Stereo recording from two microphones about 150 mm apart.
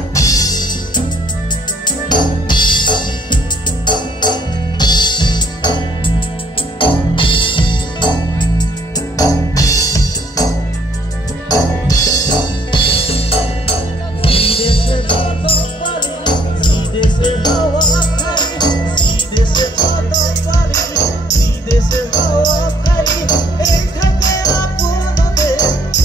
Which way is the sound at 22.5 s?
25° left (ahead or behind).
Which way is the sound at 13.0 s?
40° left (ahead or behind).